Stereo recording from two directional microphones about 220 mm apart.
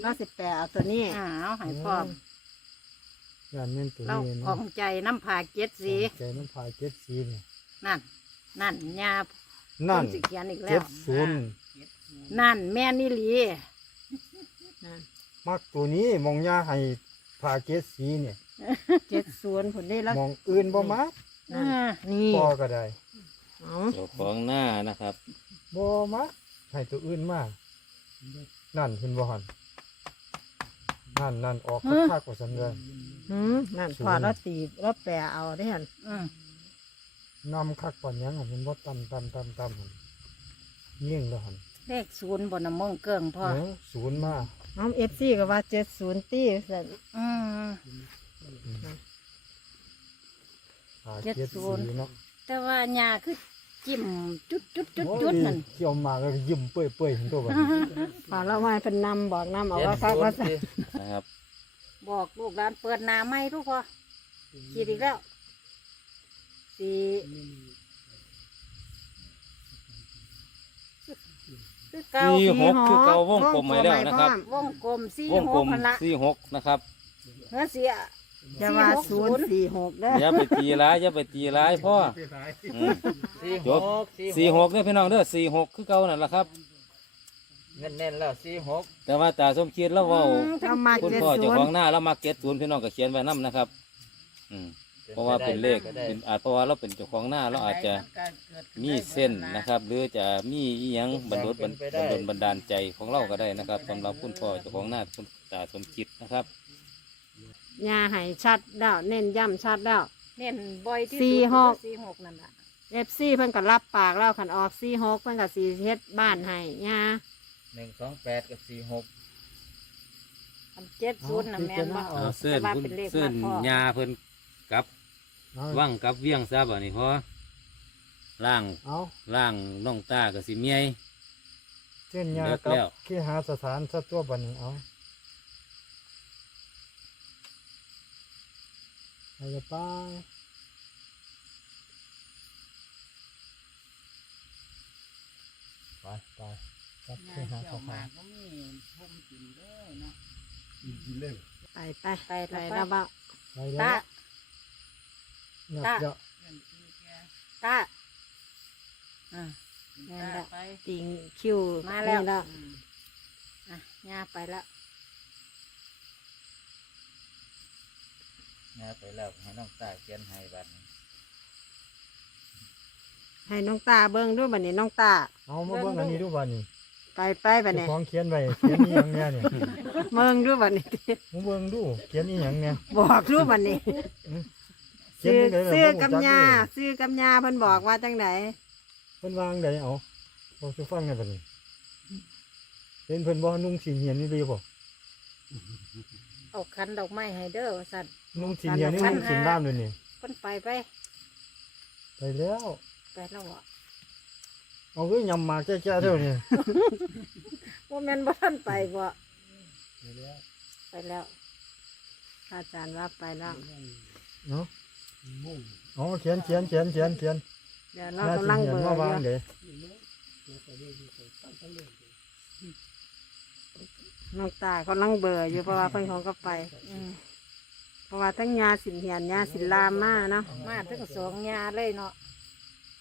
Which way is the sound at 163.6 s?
10° right (ahead or behind).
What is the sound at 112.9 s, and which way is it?
A woman's voice, 25° left (ahead or behind).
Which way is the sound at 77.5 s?
15° right (ahead or behind).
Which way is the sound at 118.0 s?
35° right (ahead or behind).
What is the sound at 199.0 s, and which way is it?
Cricket, 15° right (ahead or behind).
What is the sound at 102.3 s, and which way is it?
A woman's voice, 25° left (ahead or behind).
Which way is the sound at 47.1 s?
15° right (ahead or behind).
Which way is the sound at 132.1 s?
5° left (ahead or behind).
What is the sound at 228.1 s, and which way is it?
Speech, 20° left (ahead or behind).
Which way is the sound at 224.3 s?
20° left (ahead or behind).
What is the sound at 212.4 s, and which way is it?
Speech, 20° left (ahead or behind).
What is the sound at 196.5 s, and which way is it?
Cricket, 15° right (ahead or behind).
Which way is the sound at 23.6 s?
25° left (ahead or behind).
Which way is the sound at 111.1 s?
25° left (ahead or behind).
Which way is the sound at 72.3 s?
25° left (ahead or behind).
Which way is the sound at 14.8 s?
20° left (ahead or behind).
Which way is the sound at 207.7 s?
10° right (ahead or behind).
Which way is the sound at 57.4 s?
15° right (ahead or behind).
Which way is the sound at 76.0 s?
25° left (ahead or behind).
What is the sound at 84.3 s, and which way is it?
Speech, 25° left (ahead or behind).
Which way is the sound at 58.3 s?
15° left (ahead or behind).